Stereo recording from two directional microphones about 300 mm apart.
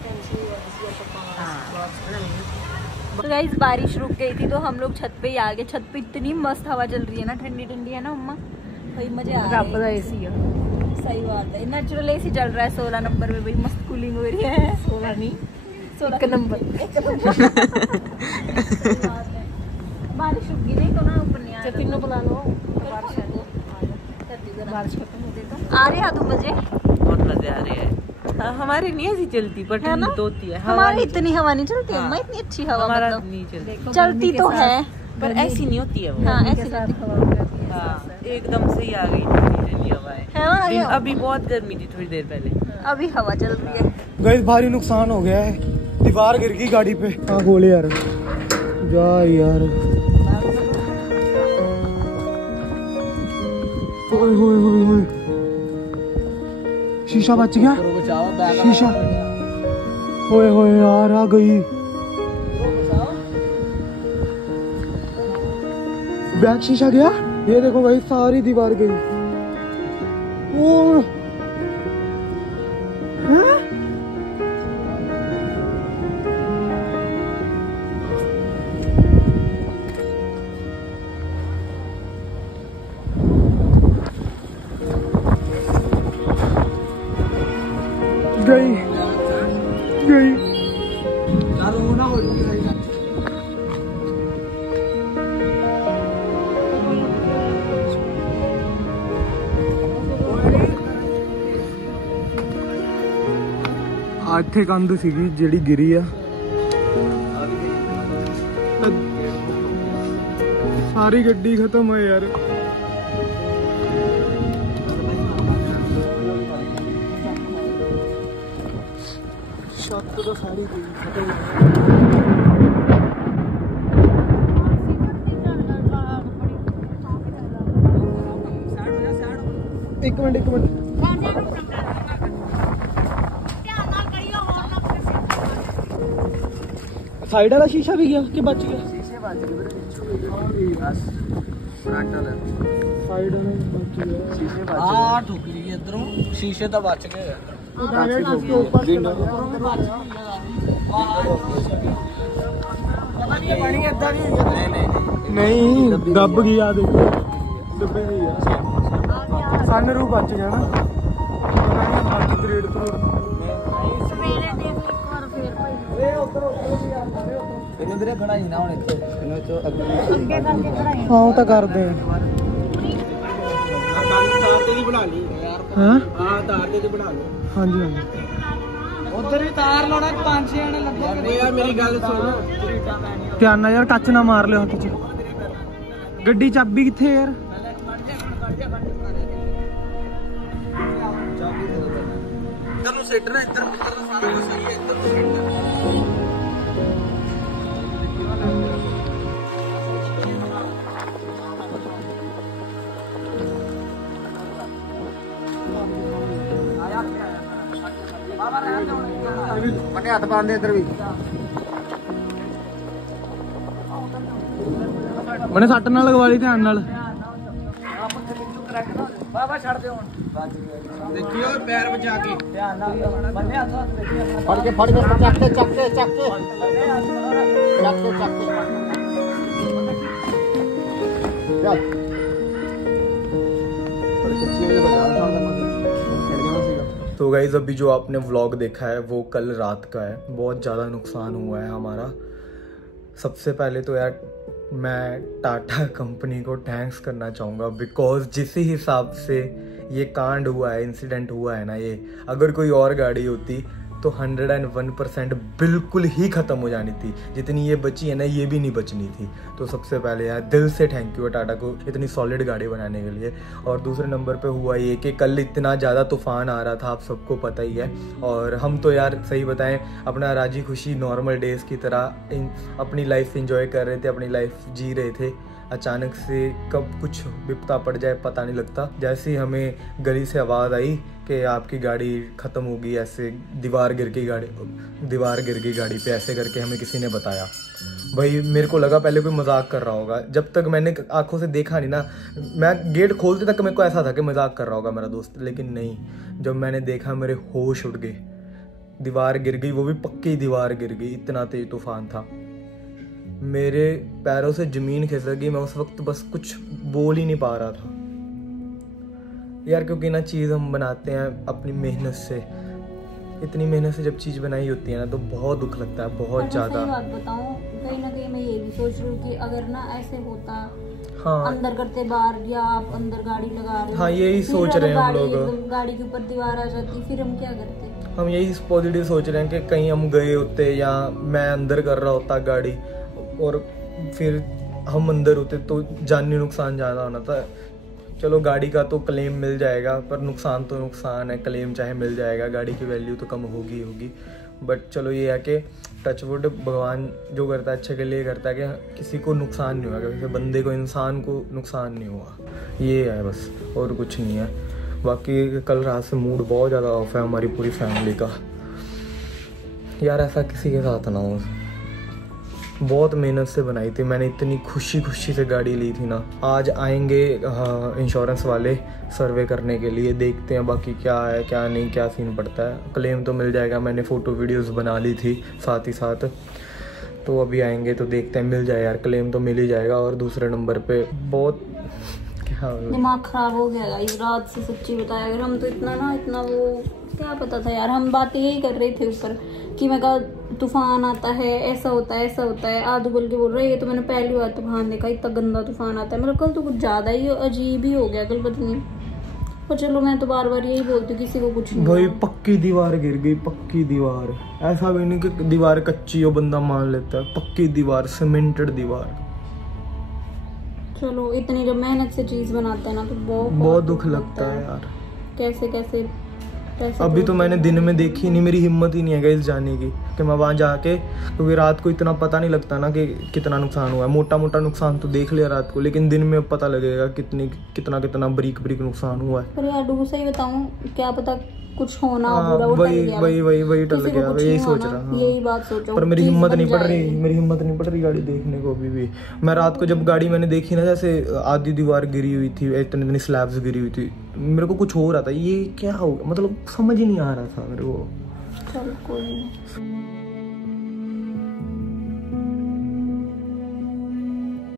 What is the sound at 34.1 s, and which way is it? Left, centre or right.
A woman's voice, centre.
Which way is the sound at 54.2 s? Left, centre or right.
Centre.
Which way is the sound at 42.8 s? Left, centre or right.
Centre.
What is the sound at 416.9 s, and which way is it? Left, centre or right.
Speech, centre.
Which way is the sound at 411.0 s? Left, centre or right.
Centre.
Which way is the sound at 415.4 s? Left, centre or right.
Centre.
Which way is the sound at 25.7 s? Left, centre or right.
Centre.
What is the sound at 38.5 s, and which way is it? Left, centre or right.
A woman's voice, centre.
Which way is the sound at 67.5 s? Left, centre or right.
Centre.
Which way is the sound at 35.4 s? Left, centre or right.
Centre.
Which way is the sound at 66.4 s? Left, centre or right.
Centre.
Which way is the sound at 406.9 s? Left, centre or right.
Centre.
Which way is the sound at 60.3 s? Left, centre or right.
Centre.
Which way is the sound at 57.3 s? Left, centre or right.
Centre.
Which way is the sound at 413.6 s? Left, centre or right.
Centre.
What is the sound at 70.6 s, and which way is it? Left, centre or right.
Music, centre.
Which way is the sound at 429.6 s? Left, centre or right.
Centre.